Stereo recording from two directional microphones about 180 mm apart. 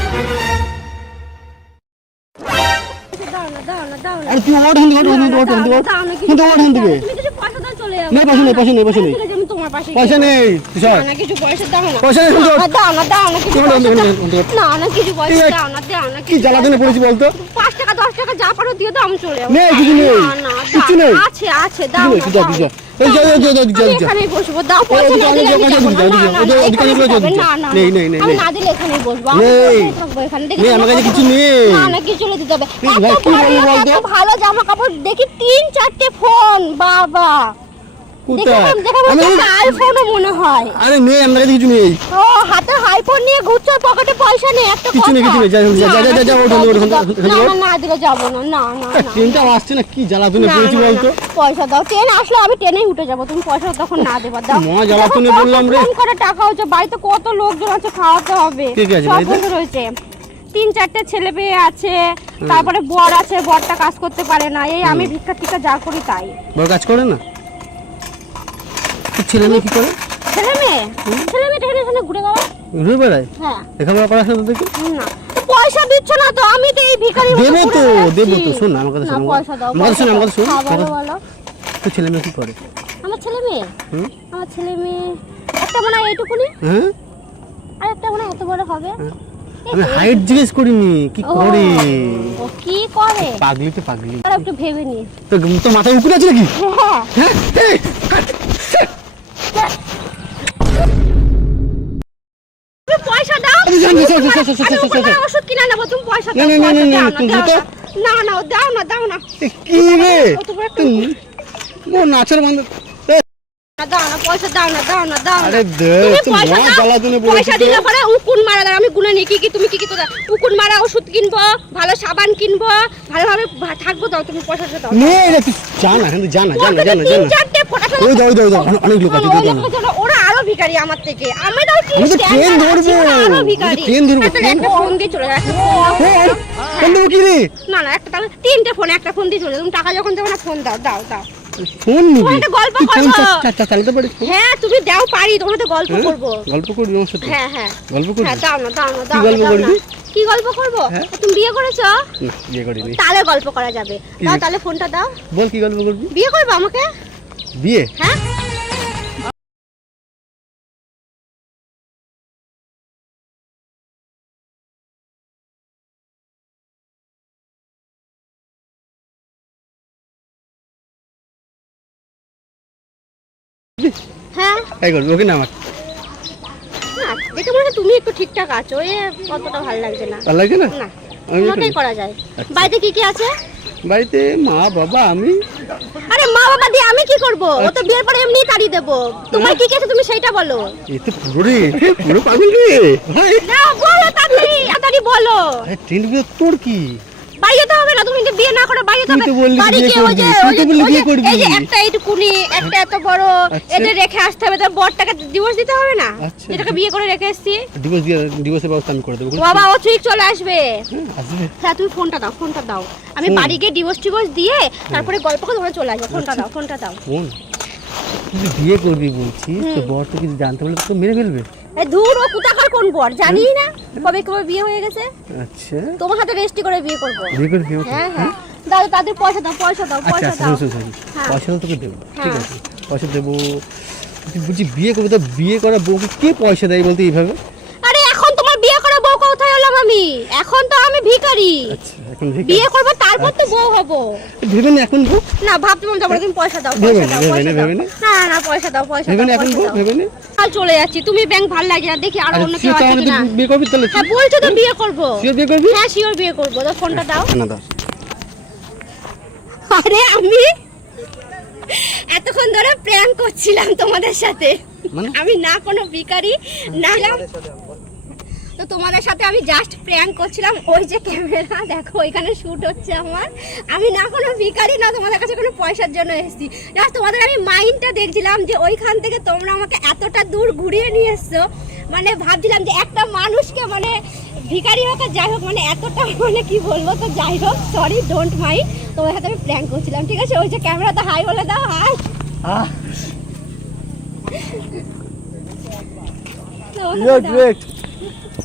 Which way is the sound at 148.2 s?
5° right (ahead or behind).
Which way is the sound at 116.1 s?
Centre (ahead or behind).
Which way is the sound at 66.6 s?
90° right.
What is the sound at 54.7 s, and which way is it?
A man's voice, 90° right.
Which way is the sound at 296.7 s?
35° right (ahead or behind).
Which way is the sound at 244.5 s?
45° right (ahead or behind).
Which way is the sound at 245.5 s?
15° right (ahead or behind).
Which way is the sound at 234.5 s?
60° right (ahead or behind).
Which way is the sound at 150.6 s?
25° right (ahead or behind).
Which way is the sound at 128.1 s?
90° right.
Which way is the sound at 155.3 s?
65° right (ahead or behind).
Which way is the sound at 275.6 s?
60° right (ahead or behind).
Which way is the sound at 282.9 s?
Centre (ahead or behind).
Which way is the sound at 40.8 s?
90° right.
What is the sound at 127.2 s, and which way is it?
Speech, 5° right (ahead or behind).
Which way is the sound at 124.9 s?
50° right (ahead or behind).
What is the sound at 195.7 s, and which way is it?
Speech, 50° right (ahead or behind).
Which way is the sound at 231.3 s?
70° right (ahead or behind).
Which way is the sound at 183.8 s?
55° right (ahead or behind).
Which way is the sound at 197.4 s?
10° right (ahead or behind).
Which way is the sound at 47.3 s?
20° right (ahead or behind).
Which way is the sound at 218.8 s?
65° right (ahead or behind).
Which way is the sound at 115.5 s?
55° right (ahead or behind).